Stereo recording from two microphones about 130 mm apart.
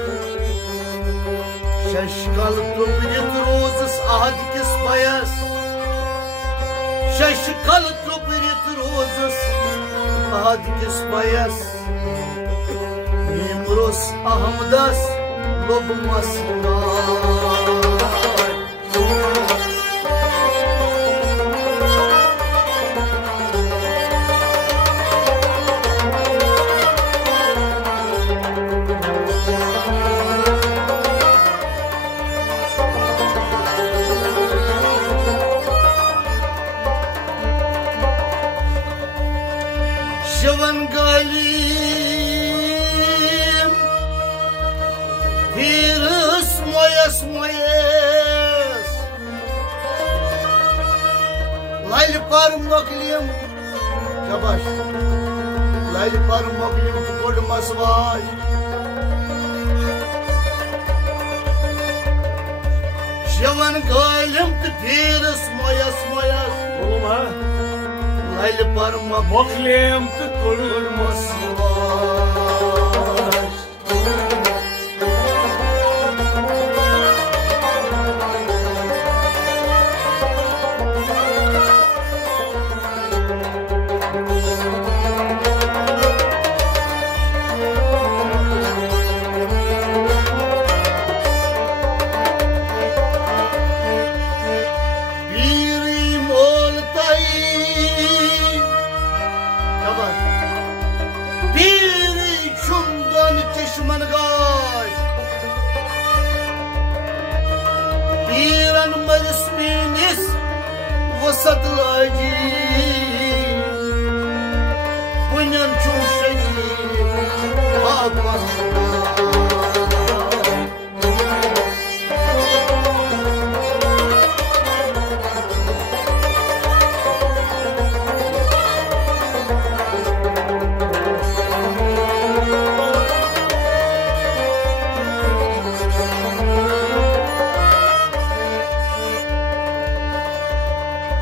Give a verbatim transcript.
Şaşkal trubinit rozes ahadkis payas. Şaşkal trubinit rozes ahadkis payas. Mimros ahmdas lobmaslar. Şevan galim Hirus moyas moyas Layli parmaklim Şabaş Layli parmaklim Tukodmas var Şevan galim Hirus moyas moyas Oğlum ha Layli parmaklim Tukodmas var Satılacı bunun çok şeyi akmasına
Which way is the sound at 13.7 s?
20° right (ahead or behind).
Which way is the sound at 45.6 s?
20° right (ahead or behind).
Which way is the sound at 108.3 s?
20° right (ahead or behind).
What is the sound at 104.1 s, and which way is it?
Music, 25° right (ahead or behind).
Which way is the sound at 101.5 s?
25° right (ahead or behind).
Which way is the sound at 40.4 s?
20° right (ahead or behind).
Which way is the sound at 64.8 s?
25° right (ahead or behind).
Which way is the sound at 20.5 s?
50° left (ahead or behind).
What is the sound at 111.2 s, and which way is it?
Music, 25° right (ahead or behind).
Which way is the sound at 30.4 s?
25° right (ahead or behind).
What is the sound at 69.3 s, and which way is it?
Music, 30° left (ahead or behind).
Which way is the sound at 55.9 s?
25° right (ahead or behind).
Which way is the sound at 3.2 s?
25° left (ahead or behind).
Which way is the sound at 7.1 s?
20° right (ahead or behind).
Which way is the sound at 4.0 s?
25° right (ahead or behind).